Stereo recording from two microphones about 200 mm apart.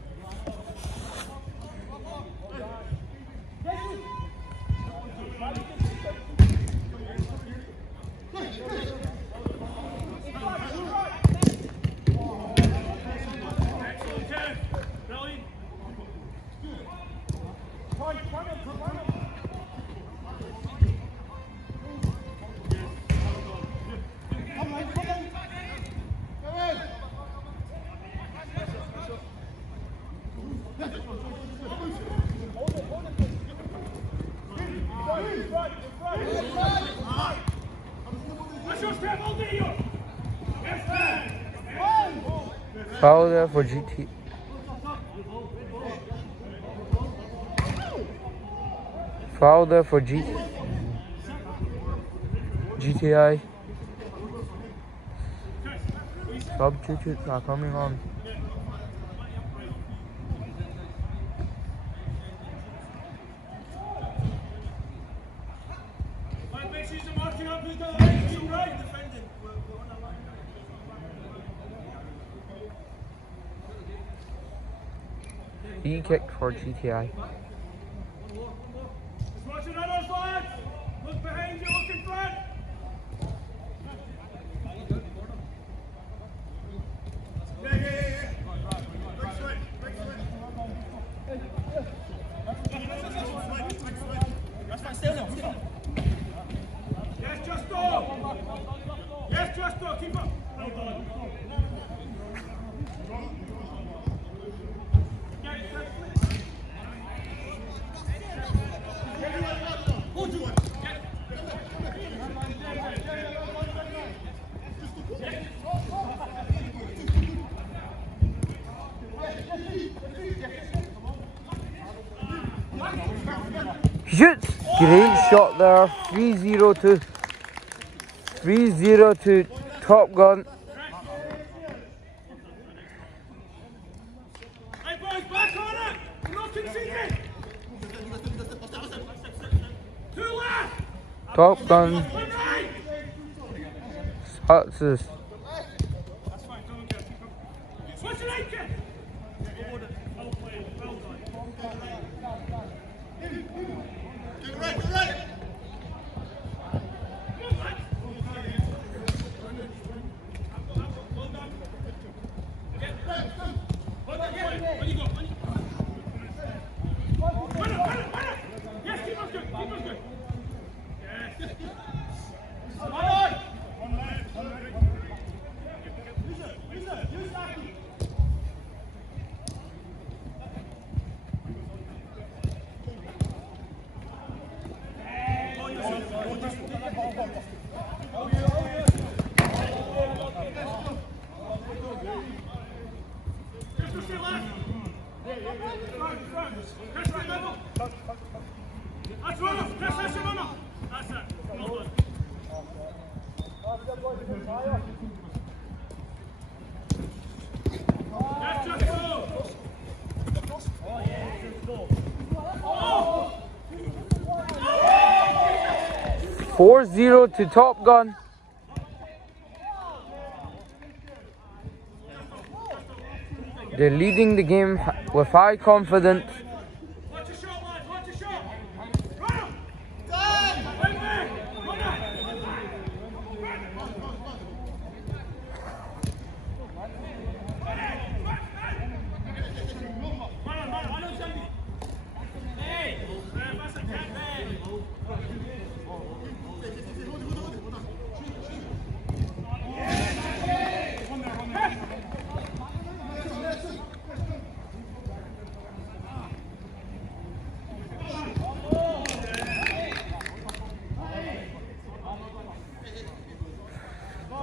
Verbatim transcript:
Foul there for G T. Foul there for G GTI. Substitutes are coming on. Free kick for G T I. Look behind you, look in front. Yeah, yeah, yeah, yeah. Big switch, big switch. That's fine, stay there. Yes, Justo. Yes, Justo, keep up. Shoots! Great shot there. three zero to three zero to Top Gun. Hey boys, back on it! We're not conceding! Two left! Top Gun starts this. That's fine, don't get it. Switch it out, kid! Well played, well done. Right, right. four zero to Top Gun. They're leading the game with high confidence.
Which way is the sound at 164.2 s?
Centre (ahead or behind).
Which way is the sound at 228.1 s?
Centre (ahead or behind).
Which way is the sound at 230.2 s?
Centre (ahead or behind).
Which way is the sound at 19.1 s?
Centre (ahead or behind).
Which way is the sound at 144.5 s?
Centre (ahead or behind).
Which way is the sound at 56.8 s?
15° right (ahead or behind).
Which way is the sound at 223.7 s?
Centre (ahead or behind).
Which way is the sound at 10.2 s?
Centre (ahead or behind).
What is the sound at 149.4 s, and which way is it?
Clip-clop, centre (ahead or behind).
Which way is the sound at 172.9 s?
Centre (ahead or behind).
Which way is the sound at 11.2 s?
Centre (ahead or behind).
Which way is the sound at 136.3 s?
Centre (ahead or behind).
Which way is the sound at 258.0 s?
Centre (ahead or behind).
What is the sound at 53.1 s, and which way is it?
Speech, 5° left (ahead or behind).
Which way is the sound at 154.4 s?
Centre (ahead or behind).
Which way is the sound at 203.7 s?
30° right (ahead or behind).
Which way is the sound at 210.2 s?
Centre (ahead or behind).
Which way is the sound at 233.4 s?
50° left (ahead or behind).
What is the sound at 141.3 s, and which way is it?
A man's voice, centre (ahead or behind).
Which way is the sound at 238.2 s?
55° left (ahead or behind).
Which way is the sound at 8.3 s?
Centre (ahead or behind).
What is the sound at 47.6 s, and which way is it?
Basketball bounce, 50° left (ahead or behind).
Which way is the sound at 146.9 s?
Centre (ahead or behind).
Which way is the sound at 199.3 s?
Centre (ahead or behind).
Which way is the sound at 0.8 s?
30° left (ahead or behind).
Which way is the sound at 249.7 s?
Centre (ahead or behind).